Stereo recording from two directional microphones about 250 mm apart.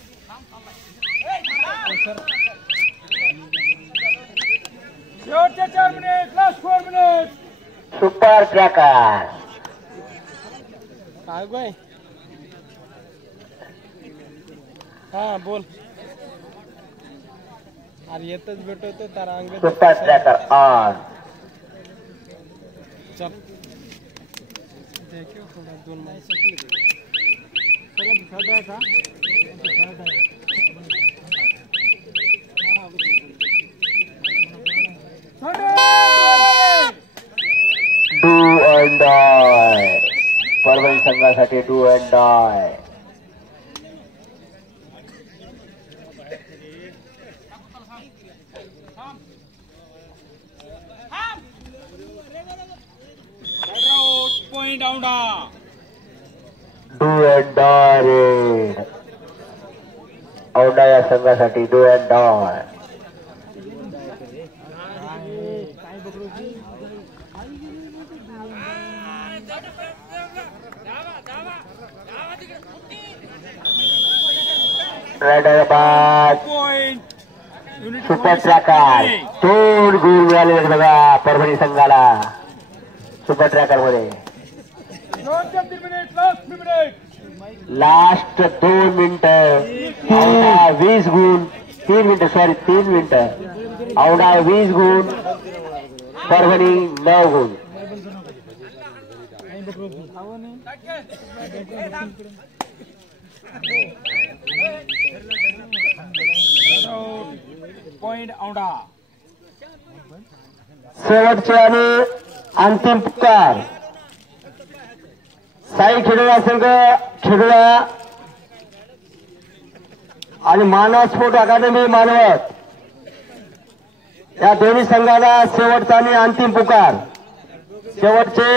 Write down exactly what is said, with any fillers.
शेवटचे चार minute last four minute super tracker काय बाय हा बोल अरे येतच भेटतो तारा अंग सुपर ट्रॅकर ऑन चल देखो थोड़ा दोन मैच चला दिखा था दिखा था डू एंड डाय परभणी संघासाठी do end dye point out do end dye red Aundha या संघासाठी do end dye super tracker दोन गोल मिळाले बघा परभणी संघाला सुपर ट्रॅकर मध्ये लास्ट दोन मिनिटं वीस गुण तीन मिनिटं सॉरी तीन मिनिटं औंढा वीस गुण परभणी नऊ गुण पॉइंट औंढा शेवटचे आणि अंतिम पुकार साई खेडोळा संघ खेडोळा आणि मानव स्पोर्ट अकादमी मानवत या दोन्ही संघाला शेवटचा आणि अंतिम पुकार शेवटचे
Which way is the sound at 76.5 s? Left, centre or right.
Centre.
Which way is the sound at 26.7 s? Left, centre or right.
Centre.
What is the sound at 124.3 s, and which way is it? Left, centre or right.
A man's voice, centre.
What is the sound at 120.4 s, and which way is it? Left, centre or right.
A man's voice, centre.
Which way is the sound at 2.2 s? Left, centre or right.
Left.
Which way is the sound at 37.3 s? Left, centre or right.
Left.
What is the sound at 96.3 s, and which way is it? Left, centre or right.
Speech, left.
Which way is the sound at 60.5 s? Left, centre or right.
Centre.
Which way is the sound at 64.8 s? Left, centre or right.
Right.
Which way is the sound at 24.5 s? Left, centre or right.
Right.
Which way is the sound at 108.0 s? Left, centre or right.
Centre.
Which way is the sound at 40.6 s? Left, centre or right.
Left.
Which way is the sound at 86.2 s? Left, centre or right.
Centre.